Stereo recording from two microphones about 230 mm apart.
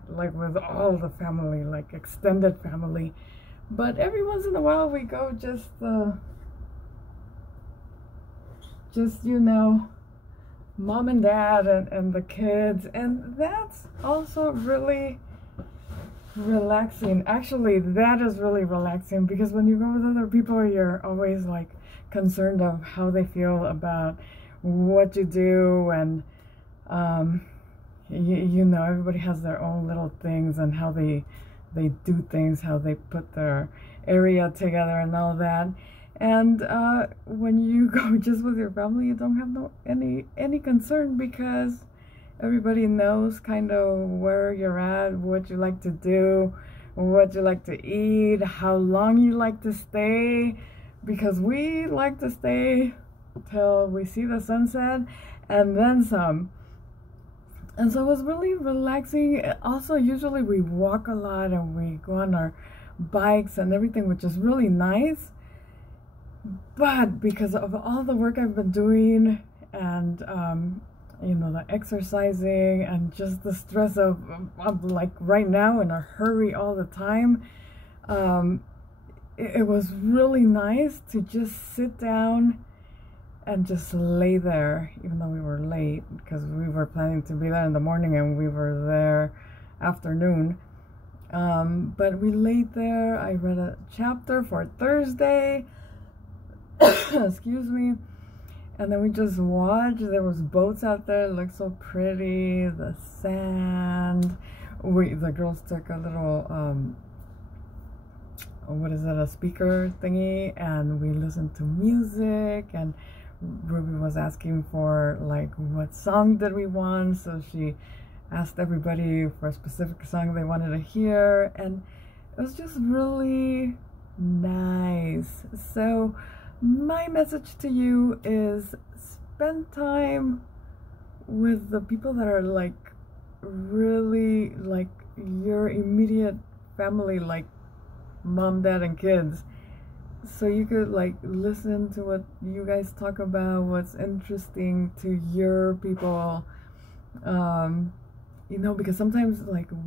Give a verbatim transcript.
like with all the family, like extended family. But every once in a while we go just, uh, just, you know, mom and dad and, and the kids. And that's also really relaxing. Actually, that is really relaxing, because when you go with other people, you're always like concerned of how they feel about what you do, and um, you, you know, everybody has their own little things and how they they do things, how they put their area together and all that. And uh, when you go just with your family, you don't have no any any concern, because everybody knows kind of where you're at, what you like to do, what you like to eat, how long you like to stay, because we like to stay till we see the sunset and then some. And so it was really relaxing. Also, usually we walk a lot and we go on our bikes and everything, which is really nice. But because of all the work I've been doing, and um, you know, the exercising and just the stress of, of like right now in a hurry all the time, um, it, it was really nice to just sit down and just lay there, even though we were late, because we were planning to be there in the morning and we were there afternoon. Um, but we laid there. I read a chapter for Thursday, excuse me, and then we just watched. There was boats out there, it looked so pretty, the sand. We, the girls took a little, um, what is it, a speaker thingy, and we listened to music, and Ruby was asking for like what song did we want, so she asked everybody for a specific song they wanted to hear, and it was just really nice. So my message to you is spend time with the people that are like really like your immediate family, like mom, dad, and kids. So you could like listen to what you guys talk about, what's interesting to your people, um, you know, because sometimes like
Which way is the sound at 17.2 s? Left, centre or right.
Left.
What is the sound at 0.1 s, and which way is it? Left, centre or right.
Speech, left.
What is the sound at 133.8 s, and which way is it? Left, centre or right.
Speech, left.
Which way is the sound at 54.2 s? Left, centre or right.
Left.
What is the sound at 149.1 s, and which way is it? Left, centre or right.
Speech, left.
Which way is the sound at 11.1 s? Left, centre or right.
Left.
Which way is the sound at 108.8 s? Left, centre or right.
Left.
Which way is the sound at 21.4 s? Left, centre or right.
Left.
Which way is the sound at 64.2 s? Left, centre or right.
Left.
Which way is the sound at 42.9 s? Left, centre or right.
Left.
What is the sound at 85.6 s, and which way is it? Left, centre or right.
Speech, left.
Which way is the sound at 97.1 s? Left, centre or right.
Left.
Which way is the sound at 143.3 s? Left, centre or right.
Left.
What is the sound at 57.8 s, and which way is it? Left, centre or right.
Speech, left.